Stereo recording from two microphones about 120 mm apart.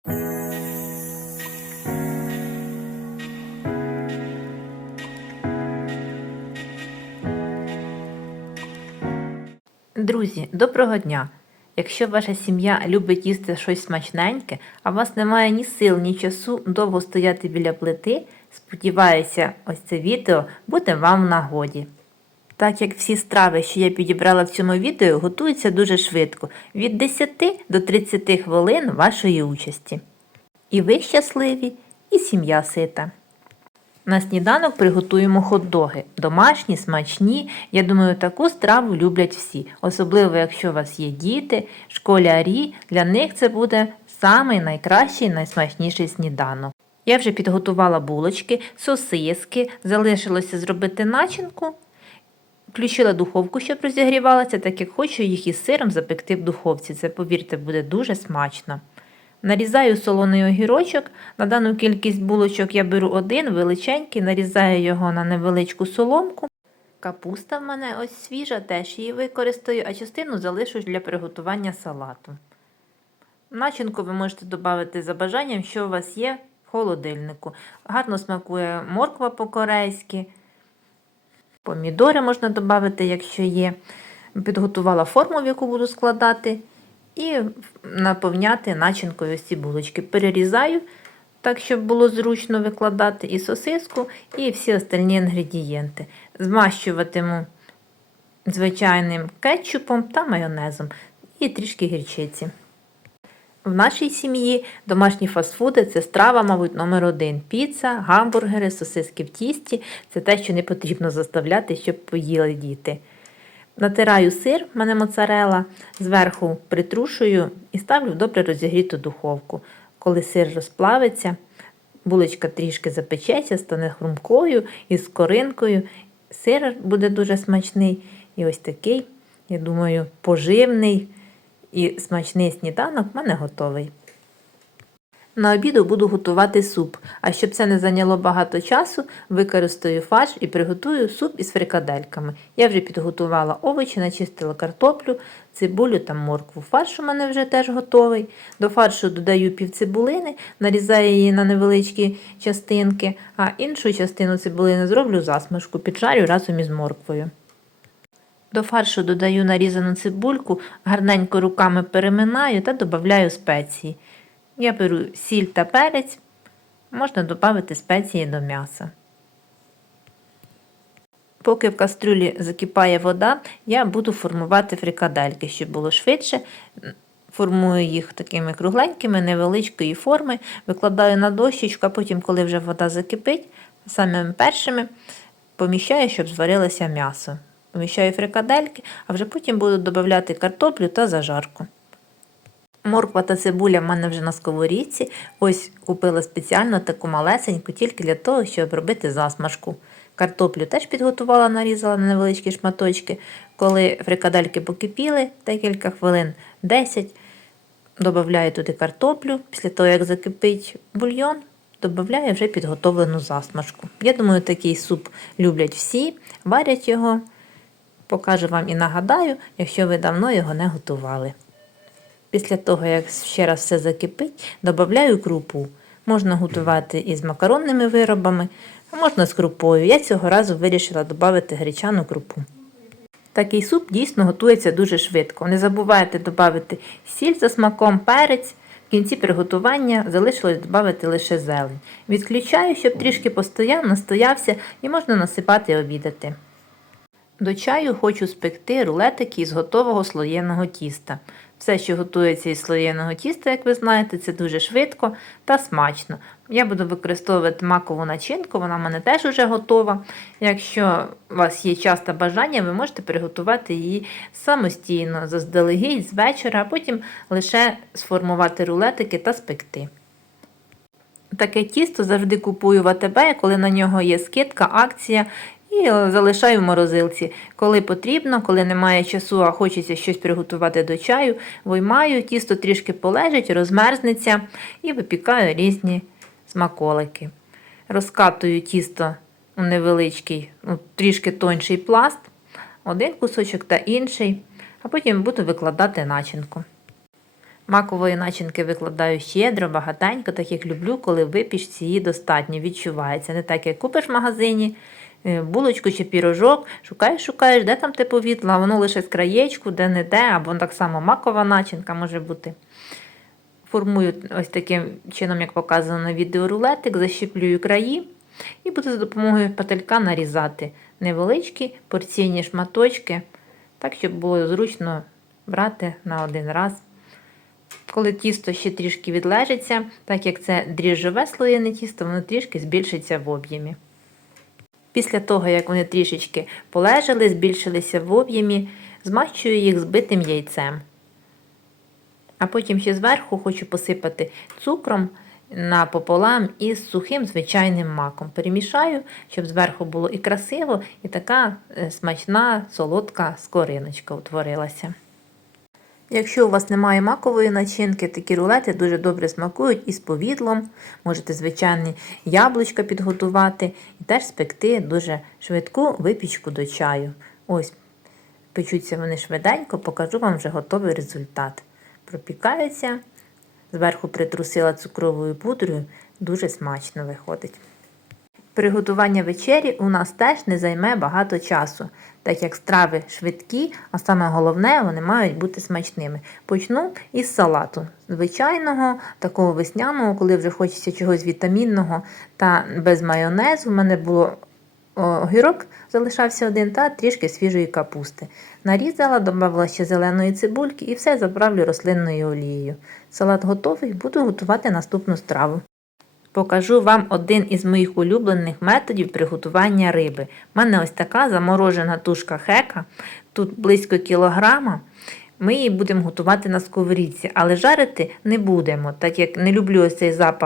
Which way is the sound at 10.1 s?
10° left (ahead or behind).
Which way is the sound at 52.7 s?
Centre (ahead or behind).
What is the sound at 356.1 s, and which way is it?
Speech, 25° left (ahead or behind).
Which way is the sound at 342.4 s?
25° left (ahead or behind).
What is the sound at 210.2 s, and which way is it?
A woman's voice, 20° left (ahead or behind).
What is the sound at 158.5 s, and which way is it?
A woman's voice, 5° left (ahead or behind).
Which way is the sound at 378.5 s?
20° left (ahead or behind).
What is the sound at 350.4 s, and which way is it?
Speech, 20° left (ahead or behind).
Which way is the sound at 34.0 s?
5° right (ahead or behind).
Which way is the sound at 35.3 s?
20° left (ahead or behind).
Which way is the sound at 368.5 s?
30° left (ahead or behind).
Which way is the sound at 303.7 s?
15° left (ahead or behind).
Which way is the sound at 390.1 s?
25° left (ahead or behind).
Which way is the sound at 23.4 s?
20° left (ahead or behind).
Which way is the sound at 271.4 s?
20° left (ahead or behind).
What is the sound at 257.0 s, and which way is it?
A woman's voice, 15° left (ahead or behind).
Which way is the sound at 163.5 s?
15° left (ahead or behind).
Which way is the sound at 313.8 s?
15° left (ahead or behind).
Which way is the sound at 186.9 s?
25° left (ahead or behind).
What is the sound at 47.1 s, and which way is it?
Speech, centre (ahead or behind).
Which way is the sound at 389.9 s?
10° left (ahead or behind).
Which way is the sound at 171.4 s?
15° left (ahead or behind).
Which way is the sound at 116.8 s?
10° left (ahead or behind).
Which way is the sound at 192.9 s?
25° left (ahead or behind).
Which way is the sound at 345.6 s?
30° left (ahead or behind).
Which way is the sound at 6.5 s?
Centre (ahead or behind).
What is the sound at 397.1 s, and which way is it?
Speech, 25° left (ahead or behind).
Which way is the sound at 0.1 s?
Centre (ahead or behind).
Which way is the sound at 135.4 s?
20° left (ahead or behind).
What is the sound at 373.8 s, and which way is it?
Speech, 25° left (ahead or behind).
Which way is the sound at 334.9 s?
15° left (ahead or behind).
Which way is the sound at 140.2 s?
20° left (ahead or behind).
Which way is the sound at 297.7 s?
10° left (ahead or behind).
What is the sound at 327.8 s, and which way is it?
Speech, 15° left (ahead or behind).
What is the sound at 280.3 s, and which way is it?
Speech, 20° left (ahead or behind).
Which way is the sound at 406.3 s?
15° left (ahead or behind).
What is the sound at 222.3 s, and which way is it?
A woman's voice, 30° left (ahead or behind).